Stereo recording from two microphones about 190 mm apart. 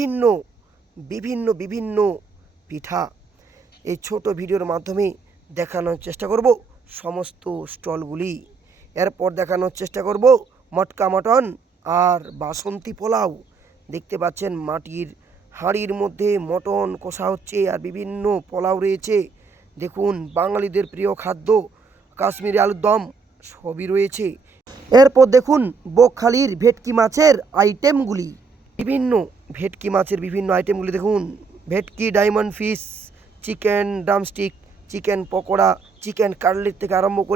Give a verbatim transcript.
বিভিন্ন বিভিন্ন বিভিন্ন পিঠা এই ছোট ভিডিওর মাধ্যমে দেখানোর চেষ্টা করব সমস্ত স্টলগুলি। এরপর দেখানোর চেষ্টা করব মটকা মটন আর বাসন্তী পোলাও। দেখতে পাচ্ছেন মাটির হাঁড়ির মধ্যে মটন কষা হচ্ছে আর বিভিন্ন পোলাও রয়েছে। দেখুন বাঙালিদের প্রিয় খাদ্য কাশ্মীরি আলুর দম সবই রয়েছে। এরপর দেখুন বকখালির ভেটকি মাছের আইটেমগুলি, বিভিন্ন ভেটকি মাছের বিভিন্ন আইটেমগুলি দেখুন। ভেটকি, diamond fish, chicken drumstick, chicken pakora, chicken cutlet থেকে আরম্ভ করে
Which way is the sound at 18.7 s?
10° right (ahead or behind).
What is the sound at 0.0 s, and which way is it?
Speech, 10° right (ahead or behind).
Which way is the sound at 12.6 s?
5° right (ahead or behind).